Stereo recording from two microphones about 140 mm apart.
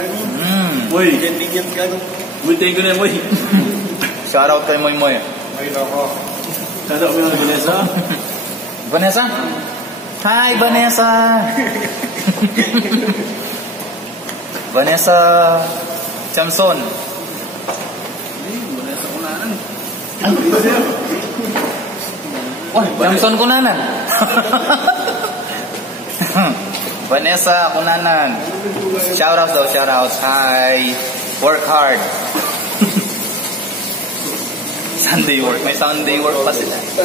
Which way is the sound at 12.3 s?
20° right (ahead or behind).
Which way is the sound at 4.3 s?
25° right (ahead or behind).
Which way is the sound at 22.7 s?
15° right (ahead or behind).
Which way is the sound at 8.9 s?
20° right (ahead or behind).